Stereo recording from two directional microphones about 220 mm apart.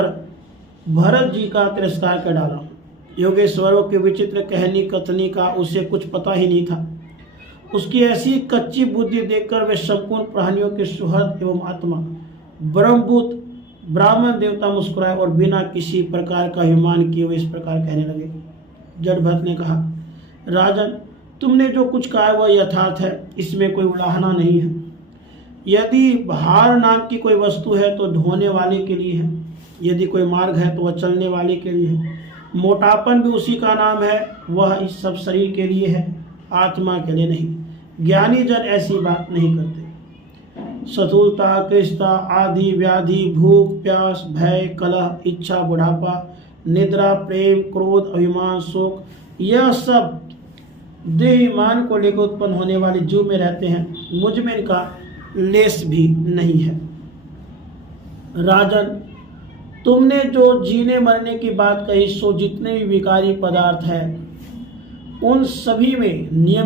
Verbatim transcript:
भरत जी का तिरस्कार कर डाला। योगेश्वरों की विचित्र कहनी कथनी का उसे कुछ पता ही नहीं था। उसकी ऐसी कच्ची बुद्धि देखकर वे संपूर्ण प्राणियों के सुहृद एवं आत्मा ब्रह्मभूत ब्राह्मण देवता मुस्कुराए और बिना किसी प्रकार का अभिमान किए हुए इस प्रकार कहने लगे। जड़ भरत ने कहा, राजन, तुमने जो कुछ कहा वह यथार्थ है, इसमें कोई उलाहना नहीं है। यदि भार नाम की कोई वस्तु है तो ढोने वाले के लिए है, यदि कोई मार्ग है तो वह चलने वाले के लिए है। मोटापन भी उसी का नाम है, वह इस सब शरीर के लिए है, आत्मा के लिए नहीं। ज्ञानी जन ऐसी बात नहीं करते। स्थूलता, कृष्णता आदि व्याधि, भूख प्यास, भय, कलह, इच्छा, बुढ़ापा, निद्रा, प्रेम, क्रोध, अभिमान, शोक, यह सब देहमान को लेकर उत्पन्न होने वाले जीव में रहते हैं। मुझ में इनका लेस भी नहीं है। राजन, तुमने जो जीने मरने की बात कही सो जितने भी विकारी पदार्थ हैं उन सभी में नियम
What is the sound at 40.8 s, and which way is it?
Speech, 55° right (ahead or behind).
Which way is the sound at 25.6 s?
55° right (ahead or behind).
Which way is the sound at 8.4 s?
60° right (ahead or behind).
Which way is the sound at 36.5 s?
55° right (ahead or behind).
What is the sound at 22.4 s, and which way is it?
Speech, 55° right (ahead or behind).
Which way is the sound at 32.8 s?
55° right (ahead or behind).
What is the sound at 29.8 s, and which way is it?
Speech, 55° right (ahead or behind).